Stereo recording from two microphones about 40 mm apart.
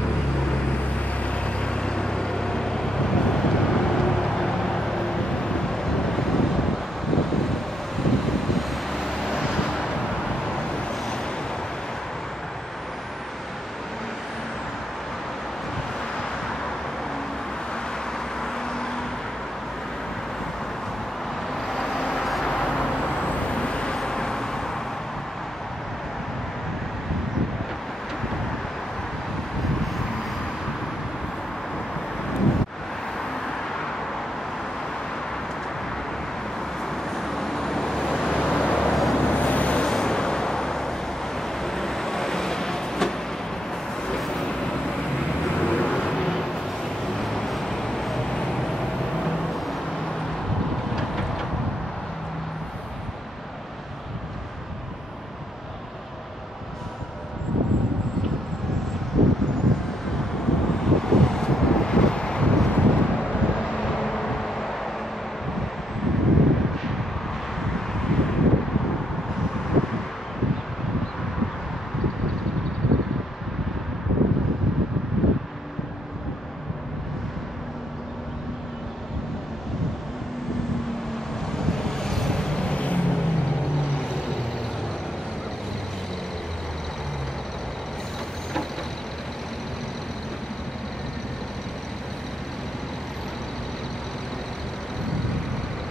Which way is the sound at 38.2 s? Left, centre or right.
Left.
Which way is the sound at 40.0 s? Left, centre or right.
Centre.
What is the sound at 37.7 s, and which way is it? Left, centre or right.
Vehicle, centre.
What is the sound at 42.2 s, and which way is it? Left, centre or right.
Vehicle, centre.